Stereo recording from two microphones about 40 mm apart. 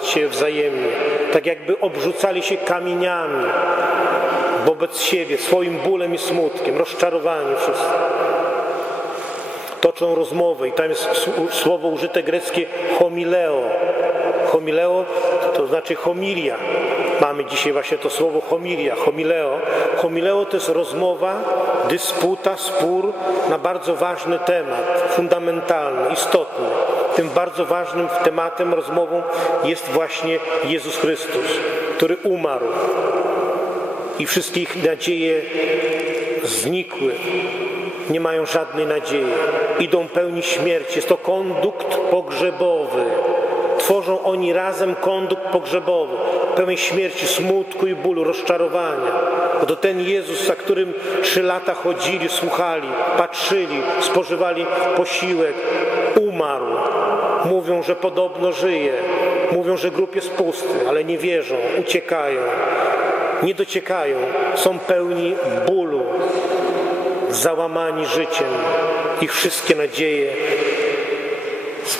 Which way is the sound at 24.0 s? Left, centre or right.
Centre.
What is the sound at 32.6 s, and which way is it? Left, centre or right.
Speech, right.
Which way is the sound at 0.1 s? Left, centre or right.
Centre.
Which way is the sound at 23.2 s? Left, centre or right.
Centre.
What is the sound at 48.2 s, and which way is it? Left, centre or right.
A man's voice, centre.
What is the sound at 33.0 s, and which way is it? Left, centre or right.
A man's voice, centre.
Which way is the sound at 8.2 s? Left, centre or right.
Centre.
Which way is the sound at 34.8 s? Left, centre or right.
Centre.